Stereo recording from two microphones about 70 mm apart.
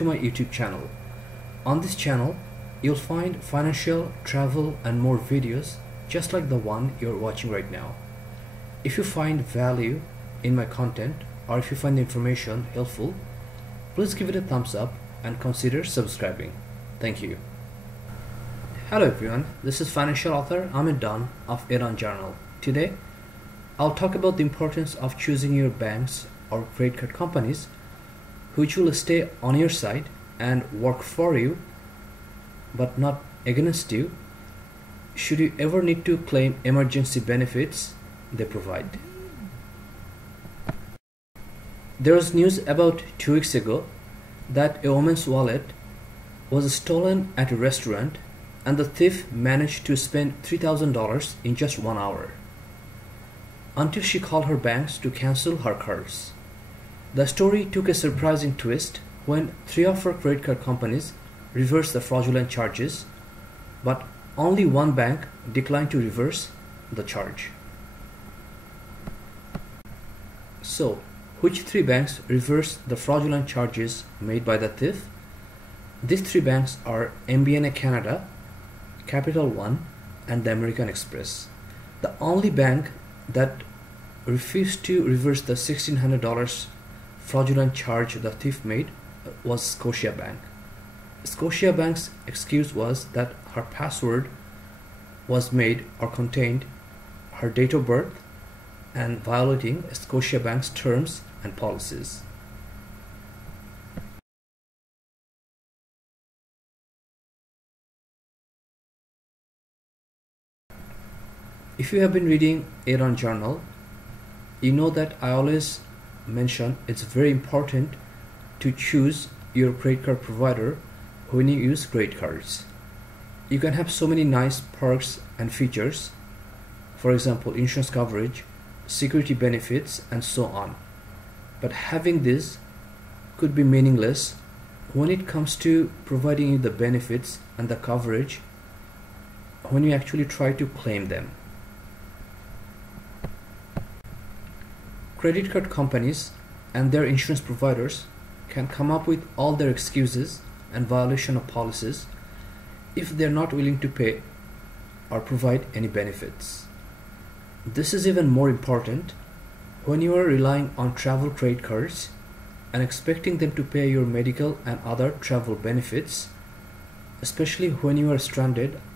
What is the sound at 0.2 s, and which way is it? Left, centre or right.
Speech, centre.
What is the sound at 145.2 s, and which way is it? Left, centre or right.
Speech, centre.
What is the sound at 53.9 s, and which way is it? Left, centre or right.
Speech, centre.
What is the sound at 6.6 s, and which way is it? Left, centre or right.
Speech, centre.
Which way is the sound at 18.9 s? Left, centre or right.
Centre.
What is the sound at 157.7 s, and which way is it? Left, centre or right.
Speech, centre.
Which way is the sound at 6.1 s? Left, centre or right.
Centre.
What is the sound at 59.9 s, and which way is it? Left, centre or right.
Speech, centre.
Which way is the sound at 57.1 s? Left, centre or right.
Centre.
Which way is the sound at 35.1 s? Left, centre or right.
Centre.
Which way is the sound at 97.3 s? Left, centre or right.
Centre.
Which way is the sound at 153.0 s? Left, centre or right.
Centre.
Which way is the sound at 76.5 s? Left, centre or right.
Centre.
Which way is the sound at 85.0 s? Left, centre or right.
Centre.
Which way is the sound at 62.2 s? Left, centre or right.
Centre.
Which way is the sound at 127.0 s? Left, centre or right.
Centre.